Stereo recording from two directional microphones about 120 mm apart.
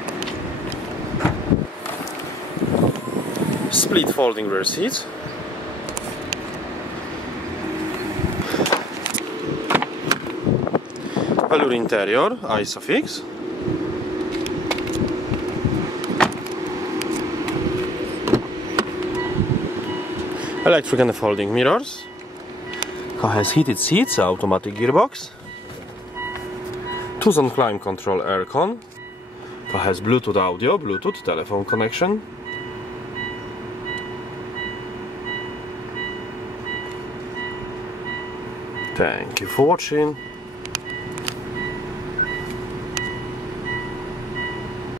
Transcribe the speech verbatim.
Split folding rear seats. Velour interior, Isofix. Electric and folding mirrors. Car has heated seats, automatic gearbox. Tucson climb control aircon. Car has Bluetooth audio, Bluetooth telephone connection. Thank you for watching.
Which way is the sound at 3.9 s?
15° left (ahead or behind).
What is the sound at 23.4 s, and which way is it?
Speech, 15° left (ahead or behind).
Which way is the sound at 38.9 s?
30° left (ahead or behind).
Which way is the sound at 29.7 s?
45° left (ahead or behind).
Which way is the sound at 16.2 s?
5° left (ahead or behind).